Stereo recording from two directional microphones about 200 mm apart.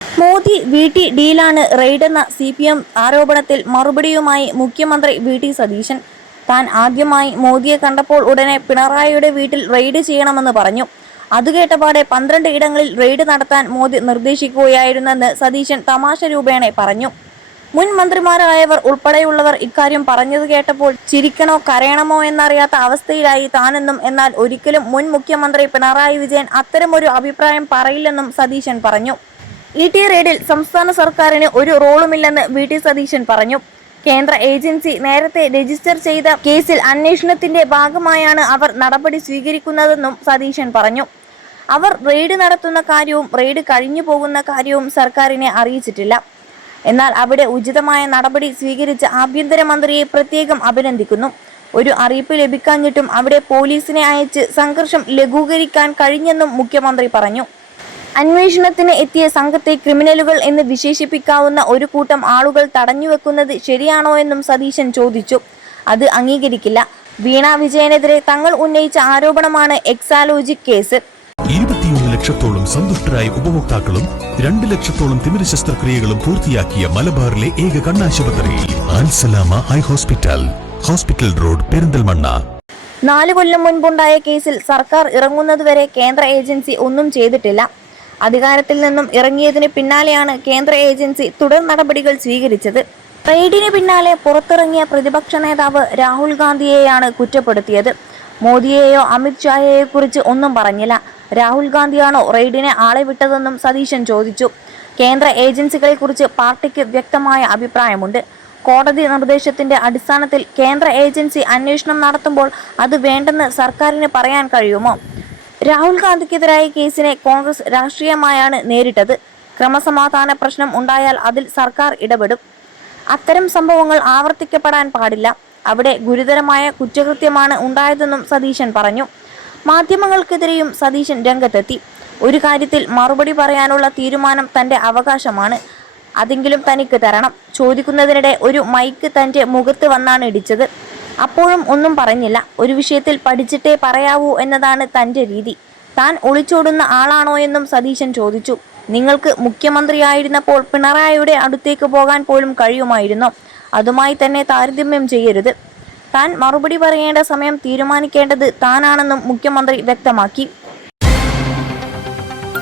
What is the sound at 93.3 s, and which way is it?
A woman's voice, 25° right (ahead or behind).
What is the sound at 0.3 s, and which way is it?
A woman's voice, 30° right (ahead or behind).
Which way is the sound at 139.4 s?
25° right (ahead or behind).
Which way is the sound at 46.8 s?
20° right (ahead or behind).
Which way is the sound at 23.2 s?
25° right (ahead or behind).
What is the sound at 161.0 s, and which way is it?
Music, centre (ahead or behind).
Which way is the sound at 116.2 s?
25° right (ahead or behind).